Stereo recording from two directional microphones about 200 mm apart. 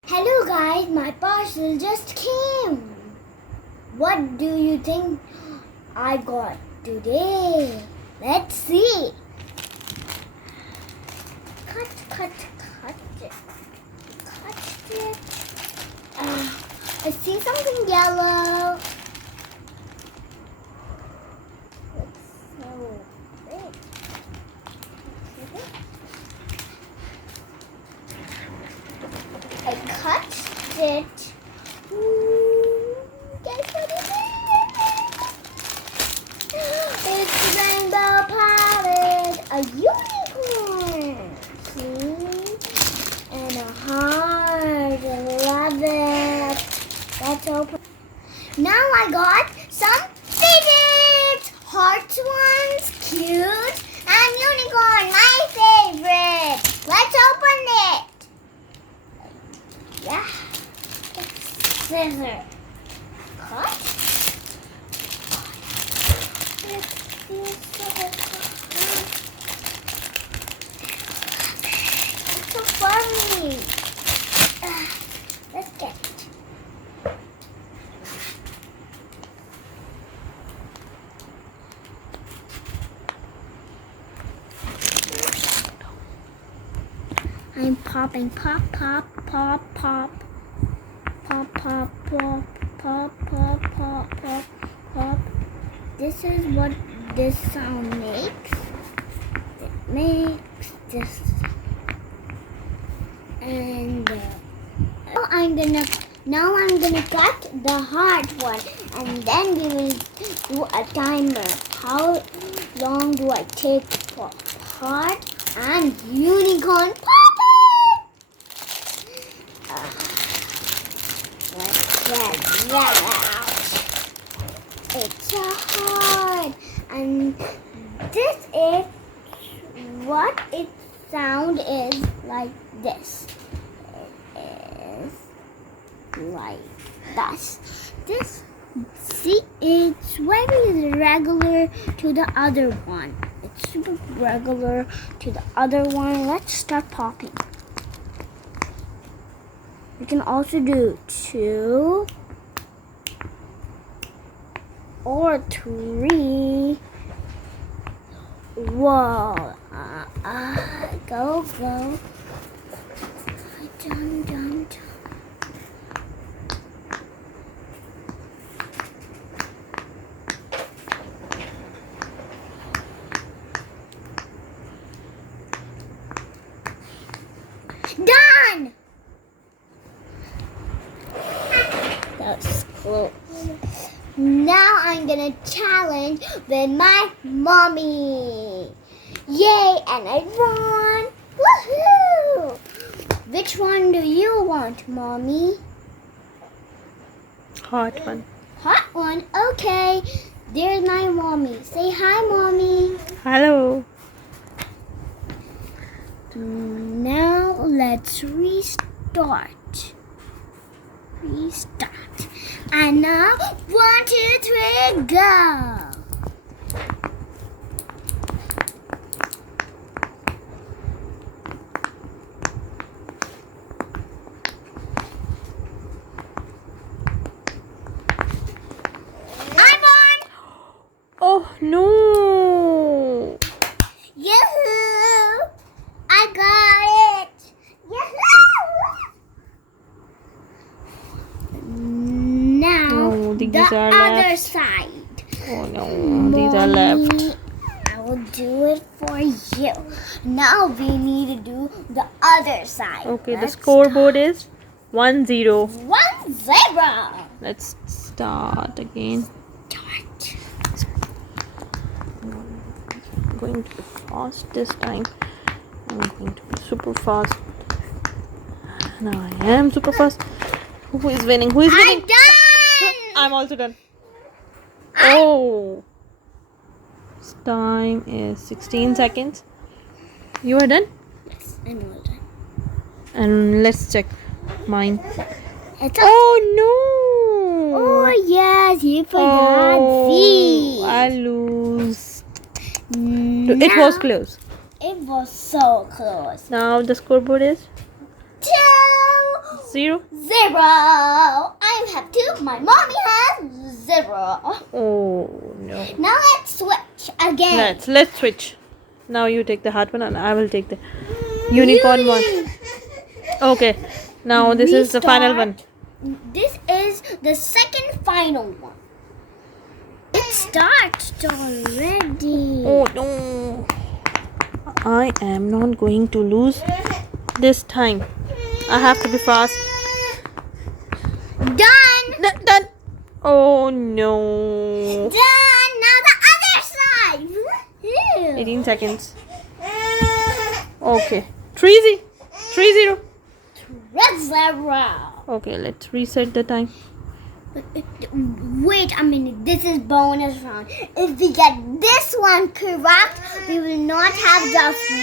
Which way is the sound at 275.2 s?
15° right (ahead or behind).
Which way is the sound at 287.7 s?
30° left (ahead or behind).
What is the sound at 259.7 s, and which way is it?
Whispering, 50° left (ahead or behind).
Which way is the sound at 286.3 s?
15° right (ahead or behind).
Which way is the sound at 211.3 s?
60° left (ahead or behind).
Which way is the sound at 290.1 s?
30° left (ahead or behind).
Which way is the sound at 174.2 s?
5° left (ahead or behind).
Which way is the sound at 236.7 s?
35° left (ahead or behind).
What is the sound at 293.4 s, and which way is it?
Speech, 10° right (ahead or behind).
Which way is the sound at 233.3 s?
50° left (ahead or behind).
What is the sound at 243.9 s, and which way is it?
Music, 45° left (ahead or behind).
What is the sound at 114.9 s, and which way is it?
A child's voice, 20° left (ahead or behind).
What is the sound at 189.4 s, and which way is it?
Child singing, 20° left (ahead or behind).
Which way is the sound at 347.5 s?
55° left (ahead or behind).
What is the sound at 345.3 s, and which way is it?
A woman's voice, 15° right (ahead or behind).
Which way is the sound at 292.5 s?
15° right (ahead or behind).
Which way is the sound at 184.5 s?
20° left (ahead or behind).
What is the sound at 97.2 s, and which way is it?
Speech, 40° left (ahead or behind).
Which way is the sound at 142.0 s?
45° left (ahead or behind).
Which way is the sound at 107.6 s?
20° left (ahead or behind).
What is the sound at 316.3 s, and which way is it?
Speech, 65° left (ahead or behind).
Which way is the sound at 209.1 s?
55° left (ahead or behind).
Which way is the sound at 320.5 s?
65° left (ahead or behind).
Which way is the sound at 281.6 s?
55° left (ahead or behind).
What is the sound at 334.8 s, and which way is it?
Child singing, 25° left (ahead or behind).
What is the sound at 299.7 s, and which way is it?
Speech, centre (ahead or behind).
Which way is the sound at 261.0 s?
25° left (ahead or behind).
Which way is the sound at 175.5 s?
10° left (ahead or behind).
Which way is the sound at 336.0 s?
60° left (ahead or behind).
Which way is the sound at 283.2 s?
20° right (ahead or behind).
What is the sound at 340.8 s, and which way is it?
Speech, 15° right (ahead or behind).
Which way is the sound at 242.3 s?
45° left (ahead or behind).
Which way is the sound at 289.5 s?
30° left (ahead or behind).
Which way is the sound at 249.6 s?
20° left (ahead or behind).